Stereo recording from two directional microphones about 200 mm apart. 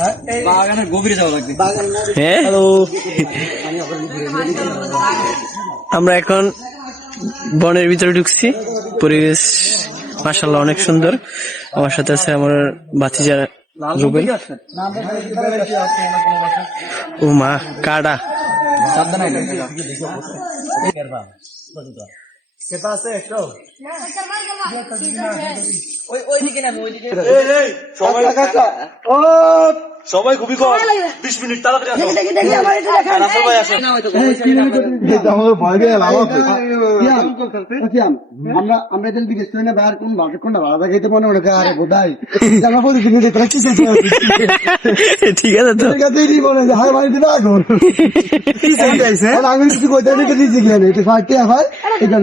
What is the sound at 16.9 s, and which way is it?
Speech, centre (ahead or behind).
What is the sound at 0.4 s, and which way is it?
A man's voice, 55° left (ahead or behind).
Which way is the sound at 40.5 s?
55° left (ahead or behind).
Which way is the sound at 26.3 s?
25° left (ahead or behind).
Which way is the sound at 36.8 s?
55° left (ahead or behind).